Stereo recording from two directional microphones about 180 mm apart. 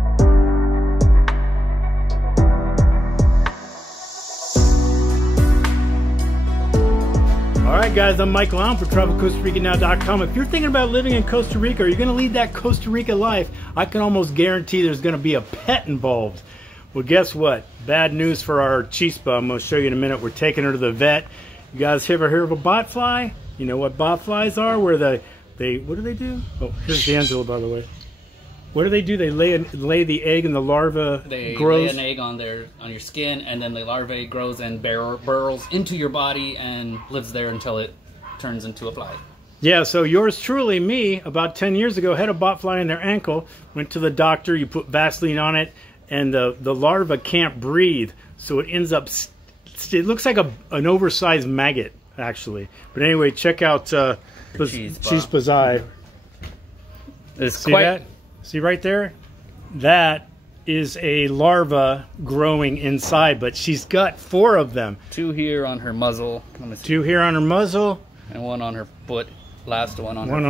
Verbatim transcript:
Alright guys, I'm Mike Long for Travel Costa Rica Now dot com. If you're thinking about living in Costa Rica or you're going to lead that Costa Rica life, I can almost guarantee there's going to be a pet involved. Well, guess what? Bad news for our Chispa. I'm going to show you in a minute. We're taking her to the vet. You guys ever heard of a botfly? You know what botflies are? Where they, they what do they do? Oh, here's D'Angelo, by the way. What do they do? They lay lay the egg and the larva they grows? They lay an egg on their on your skin, and then the larvae grows and bur burrows into your body and lives there until it turns into a fly. Yeah, so yours truly, me, about ten years ago, had a botfly in their ankle. Went to the doctor, you put Vaseline on it, and the, the larva can't breathe. So it ends up, it looks like a, an oversized maggot, actually. But anyway, check out uh, Chispa's eye. It's See quite... that? See right there? That is a larva growing inside, but she's got four of them. Two here on her muzzle. Two here on her muzzle. And one on her foot. Last one on one her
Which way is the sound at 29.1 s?
10° left (ahead or behind).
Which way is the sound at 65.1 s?
10° left (ahead or behind).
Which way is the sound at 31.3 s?
35° left (ahead or behind).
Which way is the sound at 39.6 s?
5° left (ahead or behind).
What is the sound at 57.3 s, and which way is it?
Speech, 15° left (ahead or behind).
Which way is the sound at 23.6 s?
10° left (ahead or behind).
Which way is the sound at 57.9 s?
Centre (ahead or behind).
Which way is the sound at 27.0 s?
15° right (ahead or behind).